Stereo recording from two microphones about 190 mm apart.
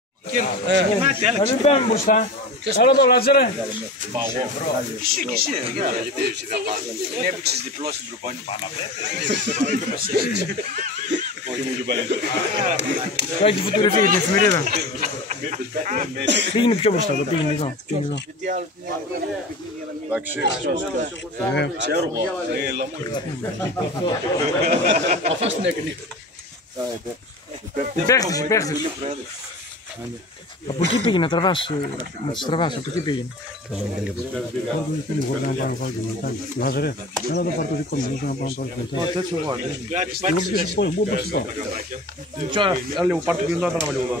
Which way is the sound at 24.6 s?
35° right (ahead or behind).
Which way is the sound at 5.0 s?
50° right (ahead or behind).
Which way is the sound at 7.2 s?
55° right (ahead or behind).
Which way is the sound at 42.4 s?
25° right (ahead or behind).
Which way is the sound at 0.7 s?
70° right (ahead or behind).